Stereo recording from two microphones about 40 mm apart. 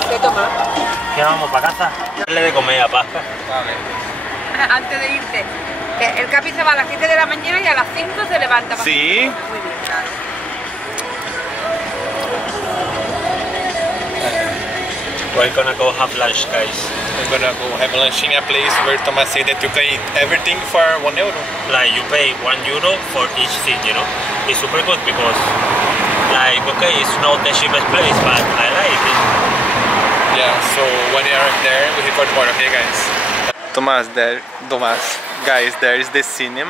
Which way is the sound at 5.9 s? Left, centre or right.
Centre.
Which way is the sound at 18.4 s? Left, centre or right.
Centre.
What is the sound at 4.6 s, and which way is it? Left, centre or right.
Speech, centre.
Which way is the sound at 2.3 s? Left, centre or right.
Centre.